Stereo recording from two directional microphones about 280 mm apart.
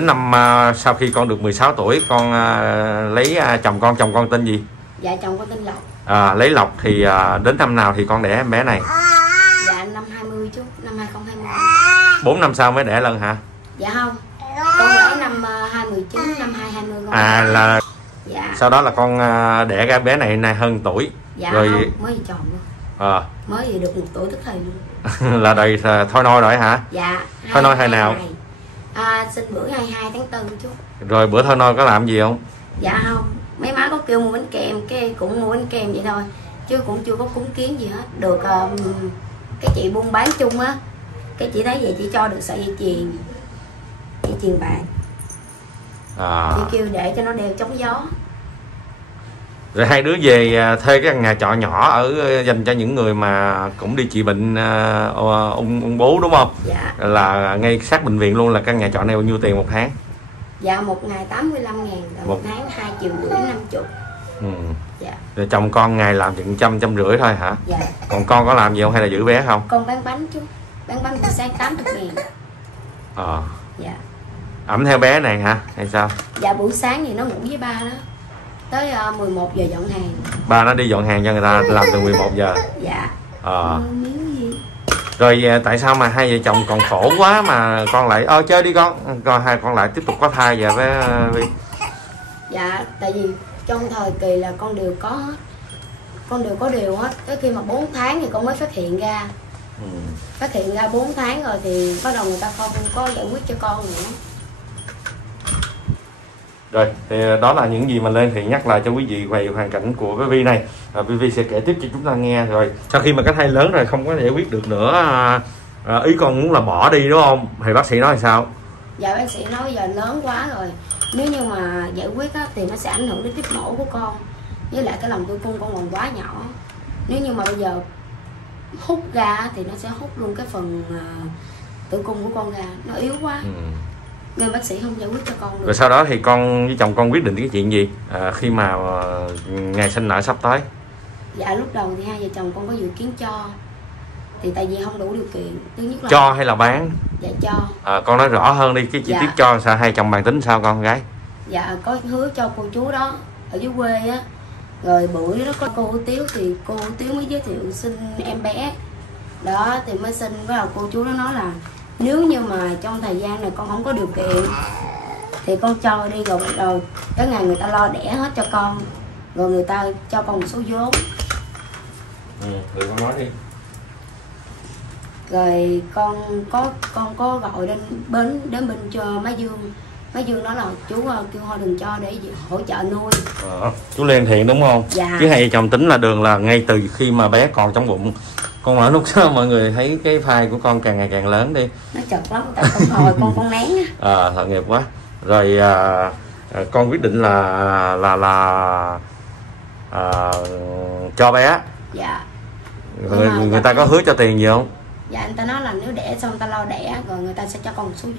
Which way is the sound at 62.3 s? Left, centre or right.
Centre.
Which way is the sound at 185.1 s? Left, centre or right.
Centre.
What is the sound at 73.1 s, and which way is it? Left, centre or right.
Speech, centre.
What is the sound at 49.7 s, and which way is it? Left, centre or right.
A man's voice, centre.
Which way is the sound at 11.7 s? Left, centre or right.
Centre.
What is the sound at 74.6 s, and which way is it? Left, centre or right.
A man's voice, centre.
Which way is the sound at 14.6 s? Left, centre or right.
Centre.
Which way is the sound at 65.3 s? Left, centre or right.
Centre.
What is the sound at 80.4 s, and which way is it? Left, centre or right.
A man's voice, centre.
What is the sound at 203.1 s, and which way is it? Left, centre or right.
A man's voice, centre.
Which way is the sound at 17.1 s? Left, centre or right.
Centre.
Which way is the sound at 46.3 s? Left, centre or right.
Centre.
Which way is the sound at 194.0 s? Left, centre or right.
Centre.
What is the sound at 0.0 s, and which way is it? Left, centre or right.
Speech, centre.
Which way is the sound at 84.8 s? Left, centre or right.
Centre.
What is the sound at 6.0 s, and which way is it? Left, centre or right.
Speech, centre.